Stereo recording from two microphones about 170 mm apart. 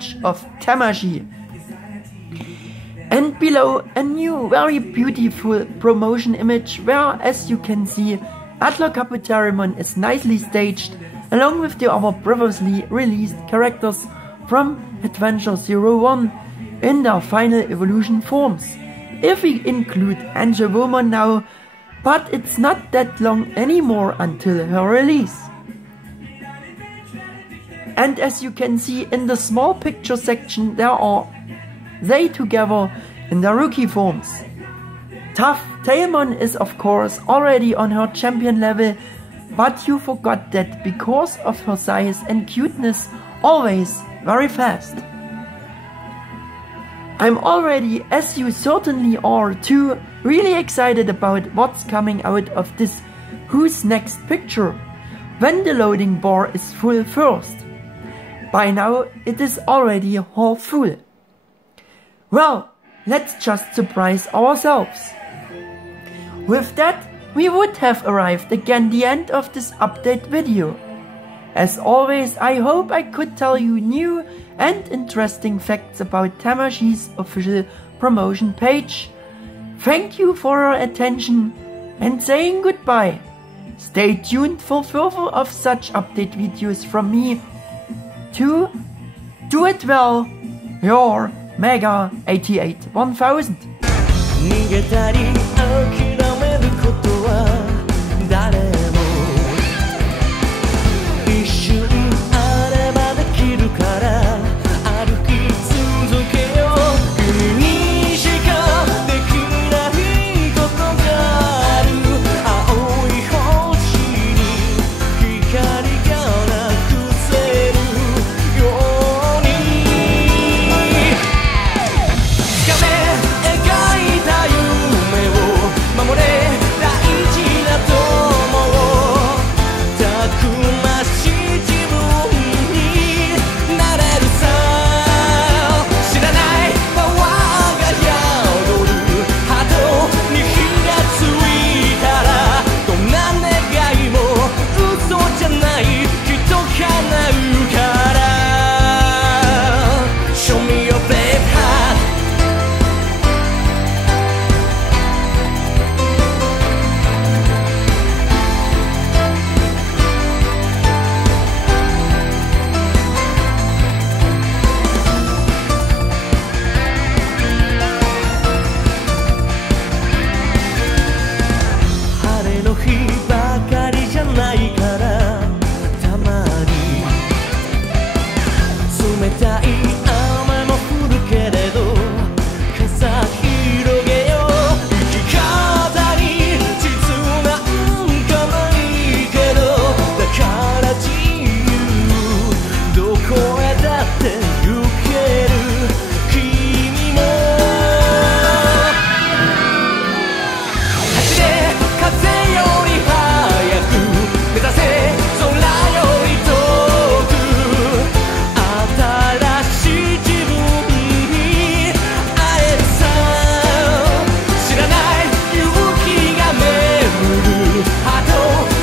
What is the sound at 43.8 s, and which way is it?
A woman's voice, centre (ahead or behind).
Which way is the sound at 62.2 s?
10° right (ahead or behind).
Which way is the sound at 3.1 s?
5° right (ahead or behind).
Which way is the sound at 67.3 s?
5° right (ahead or behind).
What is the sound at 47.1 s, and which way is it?
A woman's voice, 10° right (ahead or behind).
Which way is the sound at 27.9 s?
10° right (ahead or behind).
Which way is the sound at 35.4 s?
15° right (ahead or behind).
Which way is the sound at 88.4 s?
5° right (ahead or behind).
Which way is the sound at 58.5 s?
10° right (ahead or behind).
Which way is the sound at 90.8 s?
5° right (ahead or behind).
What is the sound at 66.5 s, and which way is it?
A woman's voice, 15° right (ahead or behind).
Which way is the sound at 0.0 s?
5° right (ahead or behind).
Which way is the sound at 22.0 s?
10° right (ahead or behind).